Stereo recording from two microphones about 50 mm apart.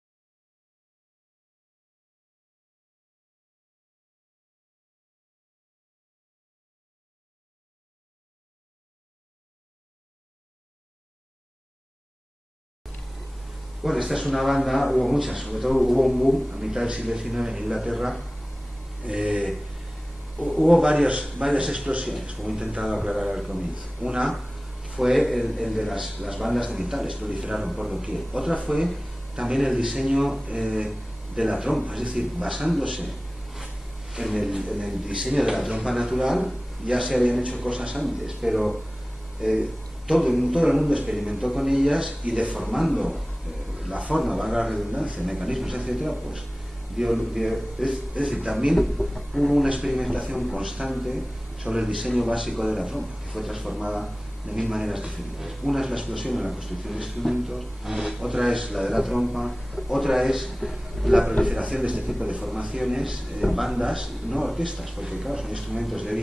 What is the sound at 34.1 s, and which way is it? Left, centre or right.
A man's voice, centre.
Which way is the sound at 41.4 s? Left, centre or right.
Centre.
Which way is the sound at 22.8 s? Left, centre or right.
Centre.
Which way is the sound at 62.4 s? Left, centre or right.
Centre.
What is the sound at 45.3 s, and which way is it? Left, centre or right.
A man's voice, centre.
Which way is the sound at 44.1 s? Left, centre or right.
Centre.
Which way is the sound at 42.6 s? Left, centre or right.
Centre.